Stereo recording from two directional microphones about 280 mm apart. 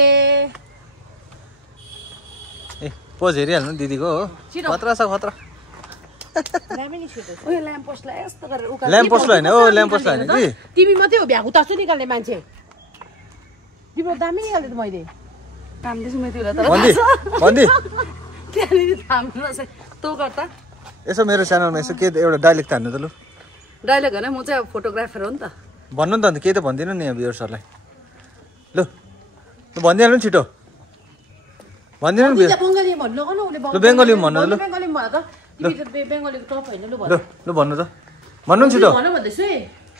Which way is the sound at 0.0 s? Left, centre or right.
Right.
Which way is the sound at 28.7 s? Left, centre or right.
Centre.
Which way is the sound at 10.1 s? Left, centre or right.
Right.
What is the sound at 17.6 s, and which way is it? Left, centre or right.
A woman's voice, centre.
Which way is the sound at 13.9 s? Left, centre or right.
Centre.